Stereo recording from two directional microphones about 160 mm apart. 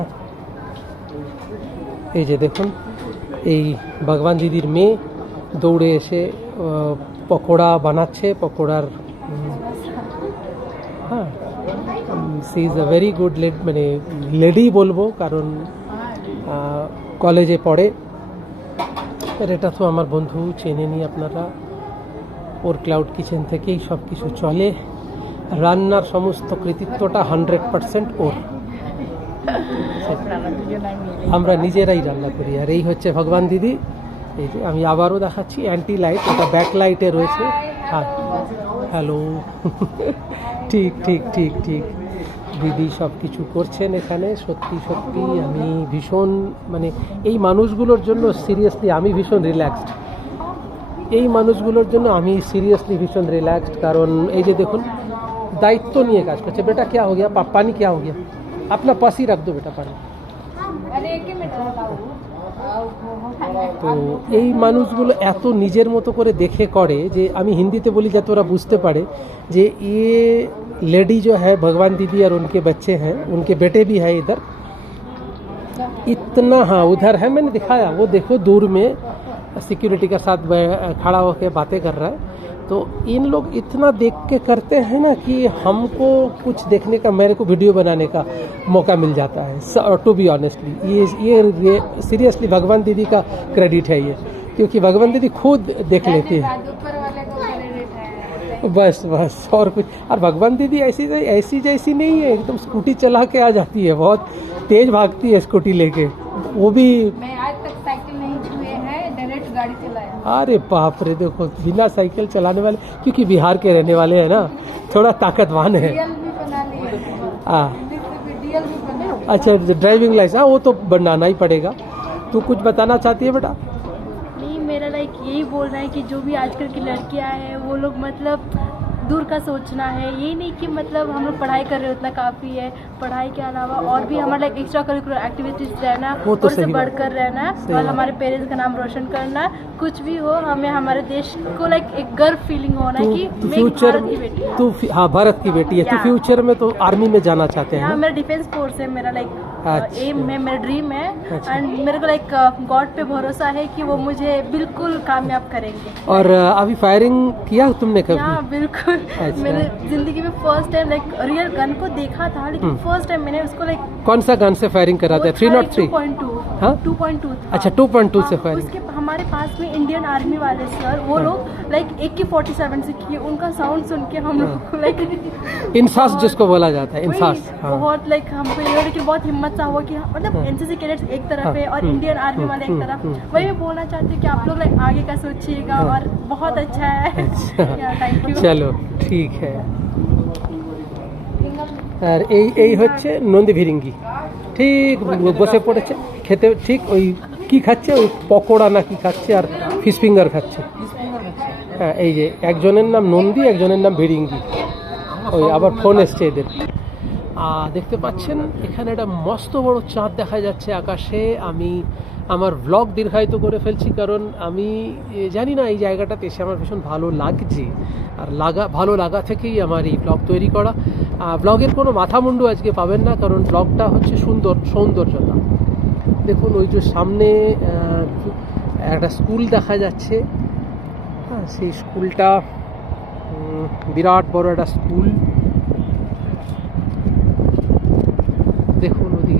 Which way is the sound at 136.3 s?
20° right (ahead or behind).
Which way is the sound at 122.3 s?
20° right (ahead or behind).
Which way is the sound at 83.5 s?
30° right (ahead or behind).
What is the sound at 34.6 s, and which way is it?
Speech, 40° right (ahead or behind).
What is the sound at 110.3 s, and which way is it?
Speech, 45° right (ahead or behind).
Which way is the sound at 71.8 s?
40° right (ahead or behind).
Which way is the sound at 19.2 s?
35° right (ahead or behind).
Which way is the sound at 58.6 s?
60° right (ahead or behind).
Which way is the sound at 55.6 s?
60° right (ahead or behind).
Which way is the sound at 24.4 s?
40° right (ahead or behind).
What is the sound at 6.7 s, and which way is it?
Speech, 10° right (ahead or behind).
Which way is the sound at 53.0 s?
15° left (ahead or behind).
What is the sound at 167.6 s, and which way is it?
A woman's voice, 10° right (ahead or behind).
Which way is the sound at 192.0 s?
30° right (ahead or behind).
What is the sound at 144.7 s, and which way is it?
Speech, 40° right (ahead or behind).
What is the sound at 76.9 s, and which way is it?
Speech, 70° right (ahead or behind).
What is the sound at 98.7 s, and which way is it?
Speech, 60° right (ahead or behind).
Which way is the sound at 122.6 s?
40° right (ahead or behind).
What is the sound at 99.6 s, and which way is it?
Speech, 40° right (ahead or behind).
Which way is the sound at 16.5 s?
40° right (ahead or behind).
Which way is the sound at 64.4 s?
35° right (ahead or behind).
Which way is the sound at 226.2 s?
20° right (ahead or behind).